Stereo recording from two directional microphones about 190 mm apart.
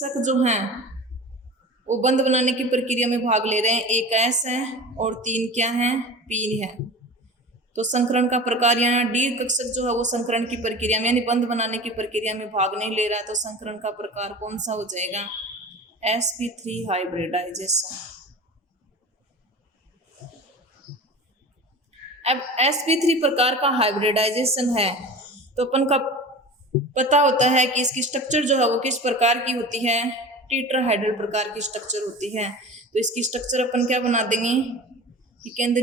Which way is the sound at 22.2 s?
35° right (ahead or behind).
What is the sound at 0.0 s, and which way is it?
Speech, 40° right (ahead or behind).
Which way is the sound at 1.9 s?
40° right (ahead or behind).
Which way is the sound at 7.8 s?
40° right (ahead or behind).